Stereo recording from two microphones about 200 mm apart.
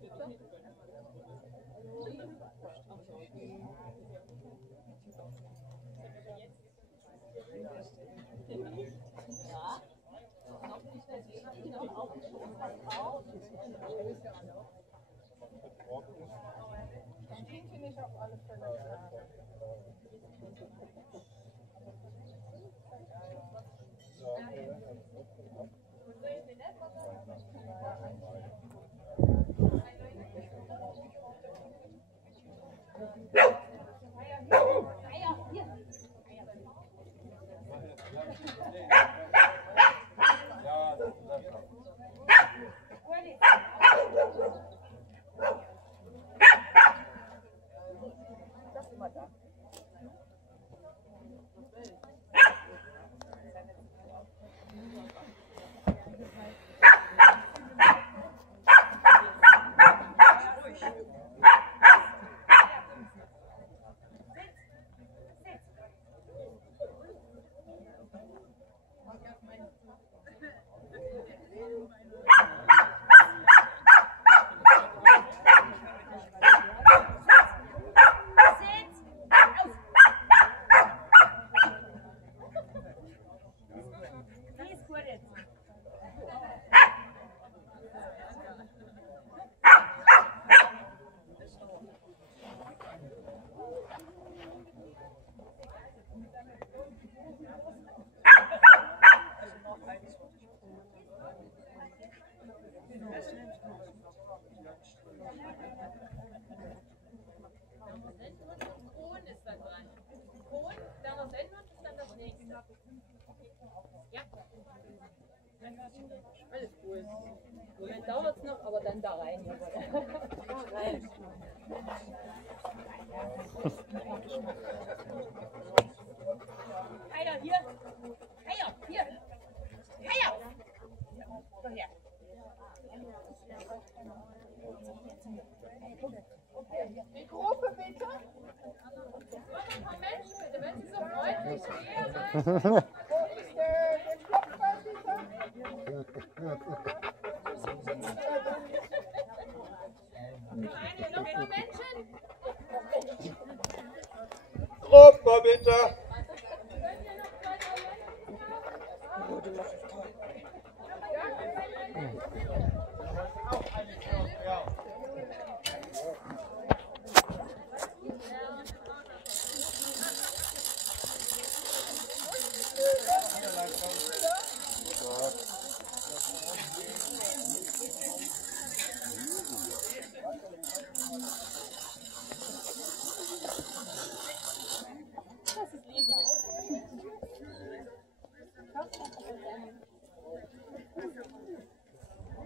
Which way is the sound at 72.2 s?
50° right (ahead or behind).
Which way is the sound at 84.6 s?
50° right (ahead or behind).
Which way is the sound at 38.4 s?
50° right (ahead or behind).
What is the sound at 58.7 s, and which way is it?
Dog, 50° right (ahead or behind).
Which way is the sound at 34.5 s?
50° right (ahead or behind).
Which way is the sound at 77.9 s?
50° right (ahead or behind).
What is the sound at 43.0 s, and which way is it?
Dog, 50° right (ahead or behind).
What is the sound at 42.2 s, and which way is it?
Dog, 45° right (ahead or behind).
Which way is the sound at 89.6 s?
50° right (ahead or behind).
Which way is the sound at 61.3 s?
50° right (ahead or behind).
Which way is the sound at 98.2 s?
50° right (ahead or behind).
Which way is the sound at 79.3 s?
50° right (ahead or behind).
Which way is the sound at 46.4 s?
50° right (ahead or behind).